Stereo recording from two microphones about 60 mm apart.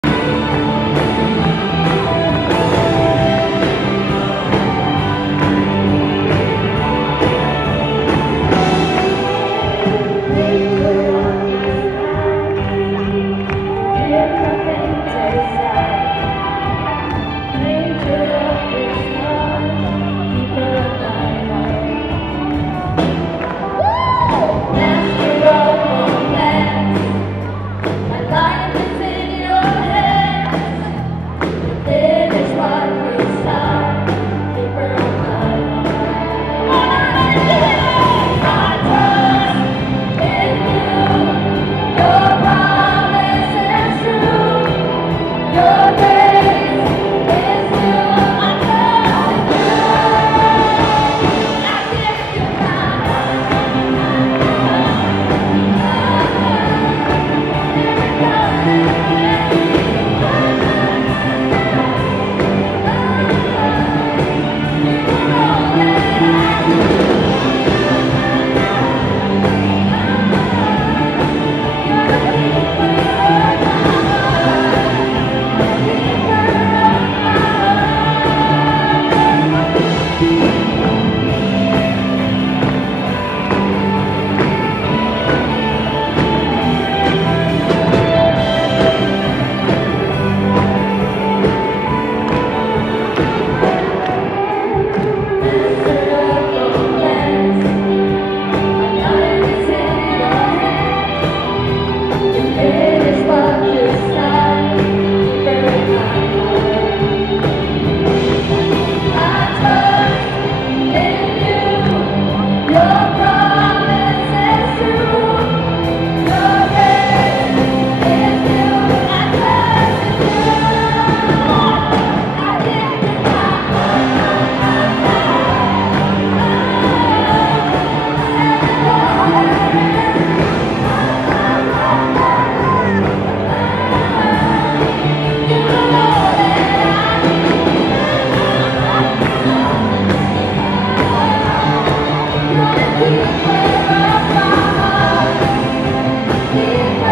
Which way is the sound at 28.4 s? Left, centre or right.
Left.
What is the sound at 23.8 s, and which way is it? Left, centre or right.
Music, left.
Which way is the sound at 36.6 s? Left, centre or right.
Left.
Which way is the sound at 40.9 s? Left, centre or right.
Left.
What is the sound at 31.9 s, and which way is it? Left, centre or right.
Music, left.